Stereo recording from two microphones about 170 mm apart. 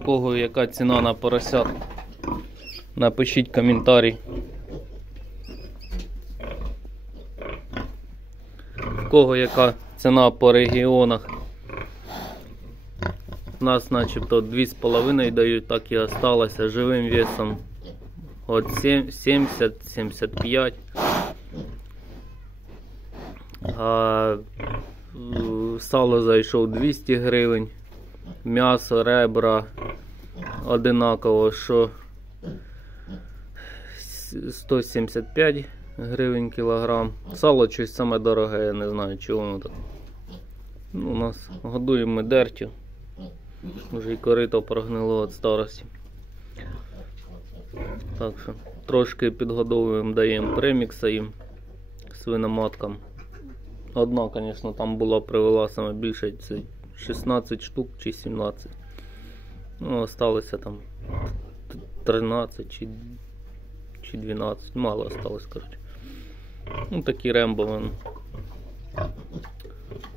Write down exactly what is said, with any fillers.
Кого яка ціна на поросят? Напишіть коментарі. Кого яка ціна по регіонах? Нас начебто дві з половиною дають, так і осталося. Живим весом от сімдесят — сімдесят п'ять. А сало зайшов двісті гривень. М'ясо, ребра одинаково, що сто сімдесят п'ять гривень кілограм. Сало щось саме дороге, я не знаю, чого воно так. Ну, у нас годуємо ми дертю. Вже і корито прогнило від старості. Так що трошки підгодовуємо, даємо премікса їм, свиноматкам. Одна, звісно, там була, привела саме більше, це шістнадцять штук чи сімнадцять. Ну, осталося там тринадцять чи, чи дванадцять, мало осталось, коротше. Ну, такі рембо.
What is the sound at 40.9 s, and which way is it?
Speech, 15° left (ahead or behind).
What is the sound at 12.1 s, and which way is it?
Sniff, 30° left (ahead or behind).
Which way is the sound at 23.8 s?
10° left (ahead or behind).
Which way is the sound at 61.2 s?
10° left (ahead or behind).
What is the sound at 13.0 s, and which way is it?
Speech, 15° left (ahead or behind).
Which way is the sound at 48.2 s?
5° left (ahead or behind).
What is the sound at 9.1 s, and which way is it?
Speech, 5° left (ahead or behind).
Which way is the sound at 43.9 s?
10° left (ahead or behind).